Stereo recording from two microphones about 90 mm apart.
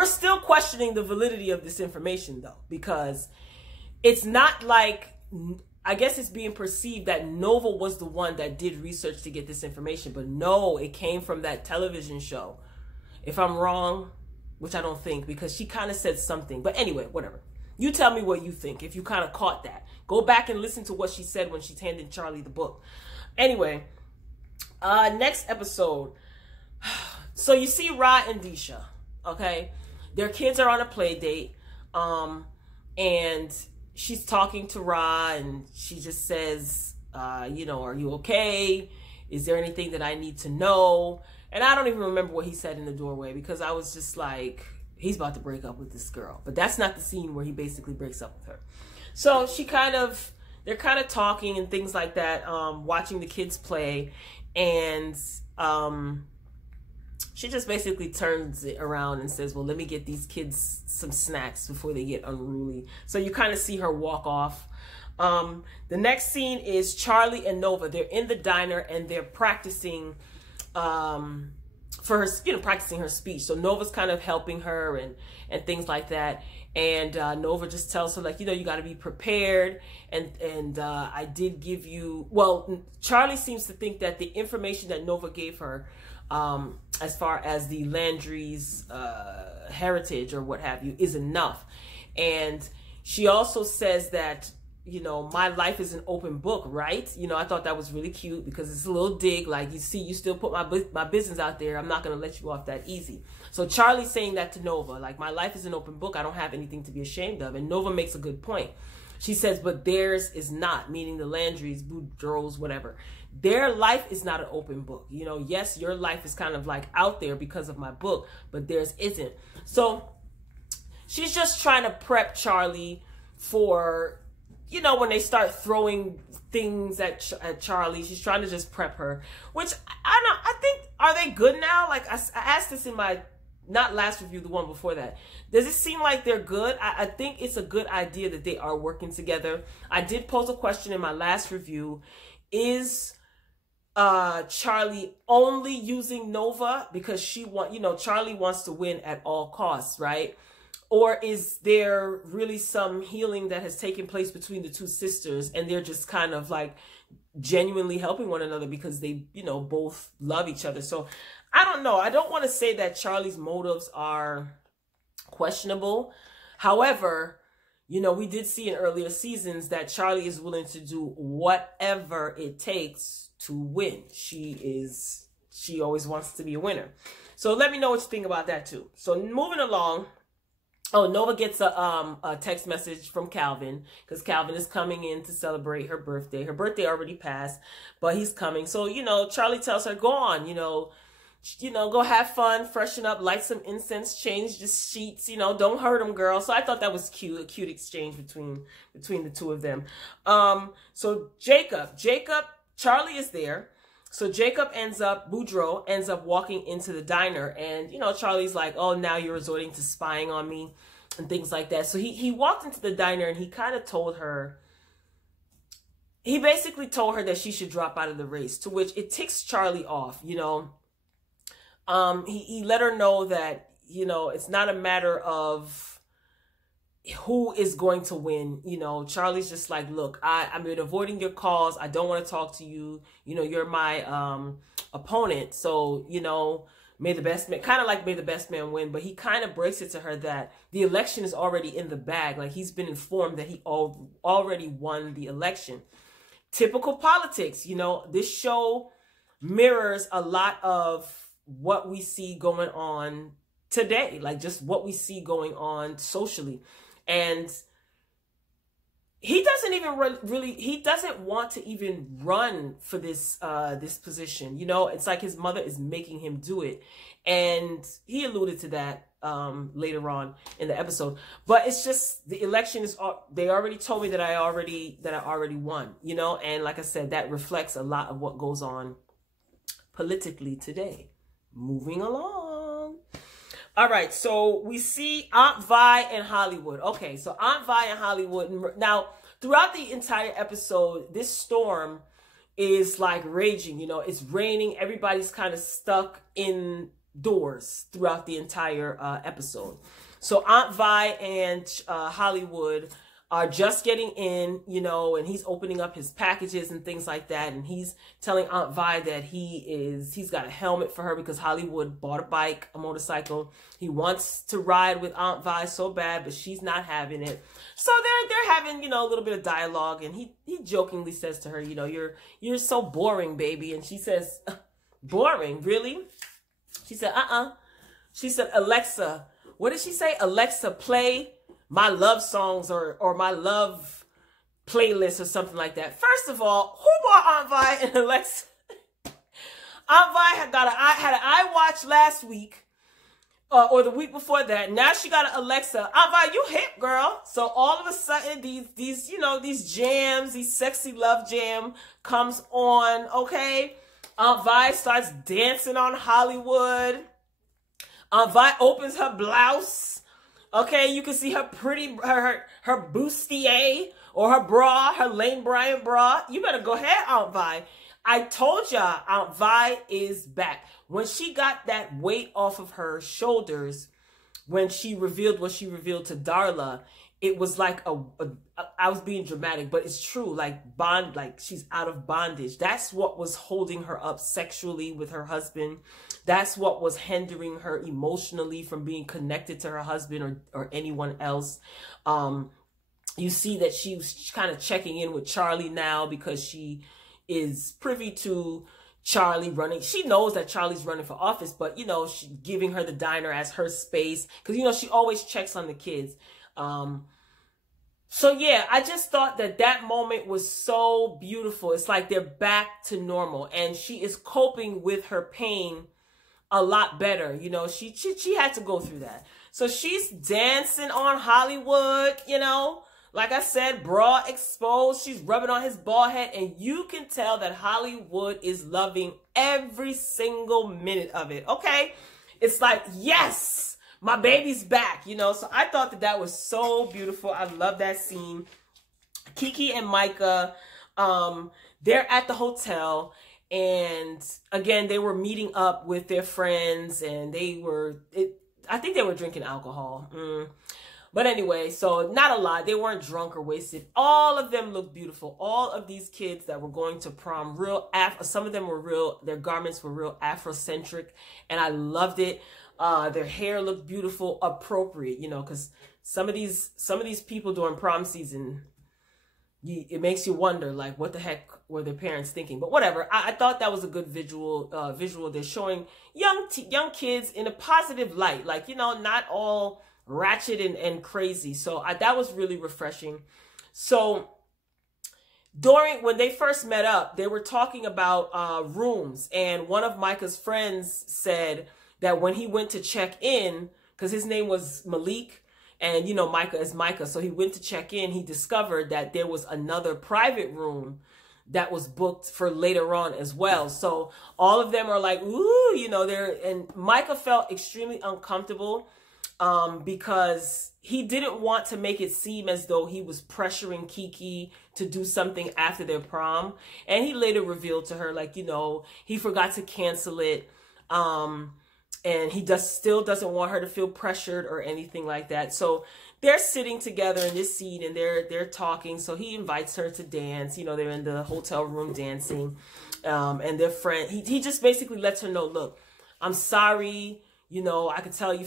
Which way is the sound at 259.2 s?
10° right (ahead or behind).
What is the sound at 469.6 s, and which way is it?
Speech, 5° right (ahead or behind).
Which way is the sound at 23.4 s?
Centre (ahead or behind).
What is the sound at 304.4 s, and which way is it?
A woman's voice, 10° right (ahead or behind).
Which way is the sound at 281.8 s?
Centre (ahead or behind).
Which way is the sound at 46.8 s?
10° right (ahead or behind).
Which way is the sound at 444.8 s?
10° right (ahead or behind).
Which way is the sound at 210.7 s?
15° right (ahead or behind).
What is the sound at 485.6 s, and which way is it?
Speech, 5° right (ahead or behind).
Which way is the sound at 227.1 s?
5° right (ahead or behind).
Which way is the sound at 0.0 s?
15° right (ahead or behind).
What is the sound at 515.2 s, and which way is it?
Speech, 15° right (ahead or behind).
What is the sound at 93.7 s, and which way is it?
Speech, 15° right (ahead or behind).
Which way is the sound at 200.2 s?
Centre (ahead or behind).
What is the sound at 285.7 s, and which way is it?
Speech, 15° right (ahead or behind).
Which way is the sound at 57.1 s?
Centre (ahead or behind).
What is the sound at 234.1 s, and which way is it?
Speech, 10° right (ahead or behind).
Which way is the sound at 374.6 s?
5° right (ahead or behind).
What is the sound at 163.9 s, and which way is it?
Speech, 10° right (ahead or behind).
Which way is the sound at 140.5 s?
15° right (ahead or behind).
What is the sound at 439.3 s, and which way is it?
Speech, 10° left (ahead or behind).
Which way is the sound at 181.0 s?
15° right (ahead or behind).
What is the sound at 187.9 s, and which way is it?
Speech, 5° right (ahead or behind).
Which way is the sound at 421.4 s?
10° right (ahead or behind).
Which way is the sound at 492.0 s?
10° right (ahead or behind).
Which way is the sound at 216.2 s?
10° right (ahead or behind).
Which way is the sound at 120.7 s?
10° right (ahead or behind).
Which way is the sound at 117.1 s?
15° right (ahead or behind).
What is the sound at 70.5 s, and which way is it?
A woman's voice, 5° right (ahead or behind).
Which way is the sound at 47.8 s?
5° right (ahead or behind).